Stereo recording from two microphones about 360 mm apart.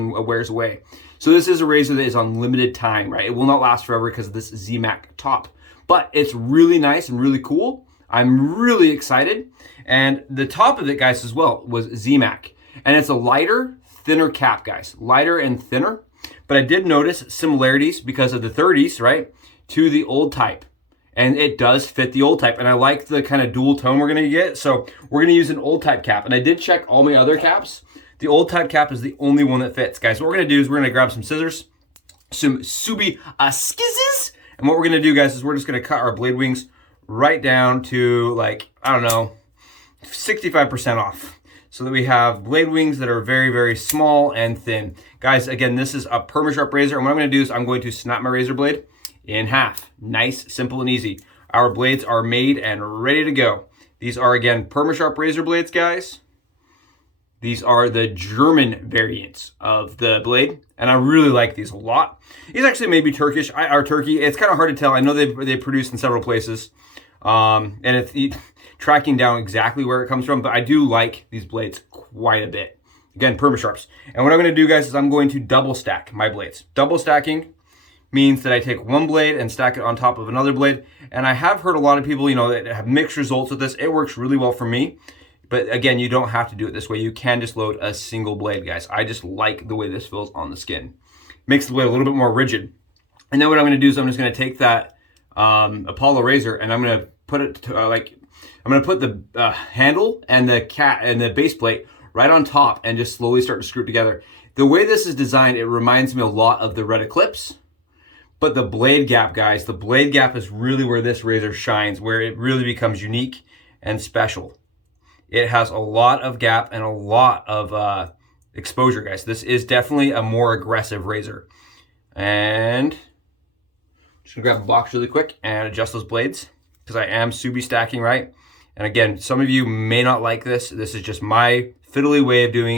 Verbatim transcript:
wears away. So this is a razor that is on limited time, right? It will not last forever because of this Z MAC top, but it's really nice and really cool. I'm really excited. And the top of it, guys, as well, was Z MAC. And it's a lighter, thinner cap, guys. Lighter and thinner. But I did notice similarities because of the thirties, right, to the old type. And it does fit the old type. And I like the kind of dual tone we're going to get. So we're going to use an old type cap. And I did check all my other caps. The old type cap is the only one that fits. Guys, what we're going to do is we're going to grab some scissors, some Subi uh, skizzes. And what we're going to do, guys, is we're just going to cut our blade wings right down to, like, I don't know, sixty-five percent off. So that we have blade wings that are very, very small and thin. Guys, again, this is a Perma-Sharp razor. And what I'm going to do is I'm going to snap my razor blade in half. Nice, simple, and easy. Our blades are made and ready to go. These are, again, Perma-Sharp razor blades, guys. These are the German variants of the blade, and I really like these a lot. These actually may be Turkish I, or Turkey. It's kind of hard to tell. I know they they produce in several places, um, and it's it, tracking down exactly where it comes from, but I do like these blades quite a bit. Again, Perma-Sharps. And what I'm going to do, guys, is I'm going to double stack my blades. Double stacking means that I take one blade and stack it on top of another blade, and I have heard a lot of people, you know, that have mixed results with this. It works really well for me. But again, you don't have to do it this way. You can just load a single blade, guys. I just like the way this feels on the skin. Makes the blade a little bit more rigid. And then what I'm going to do is I'm just going to take that um, Apollo razor and I'm going to put it to, uh, like I'm going to put the uh, handle and the cat and the base plate right on top and just slowly start to screw it together. The way this is designed, it reminds me a lot of the Red Eclipse. But the blade gap, guys, the blade gap is really where this razor shines, where it really becomes unique and special. It has a lot of gap and a lot of uh, exposure, guys. This is definitely a more aggressive razor. And I'm just gonna grab a box really quick and adjust those blades because I am Subi stacking, right? And again, some of you may not like this. This is just my fiddly way of doing it.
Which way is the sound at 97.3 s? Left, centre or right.
Centre.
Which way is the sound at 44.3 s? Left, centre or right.
Centre.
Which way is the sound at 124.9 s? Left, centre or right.
Centre.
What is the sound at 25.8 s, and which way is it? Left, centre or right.
Speech, centre.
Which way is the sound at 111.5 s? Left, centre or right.
Centre.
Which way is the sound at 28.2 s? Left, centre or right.
Centre.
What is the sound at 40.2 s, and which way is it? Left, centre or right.
Speech, centre.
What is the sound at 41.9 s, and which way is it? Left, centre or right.
Speech, centre.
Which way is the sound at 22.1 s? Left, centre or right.
Centre.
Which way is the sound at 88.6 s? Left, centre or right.
Centre.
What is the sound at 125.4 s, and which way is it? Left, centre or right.
Speech, centre.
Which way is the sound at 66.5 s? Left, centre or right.
Centre.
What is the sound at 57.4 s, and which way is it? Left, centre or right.
Speech, centre.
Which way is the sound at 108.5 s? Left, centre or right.
Centre.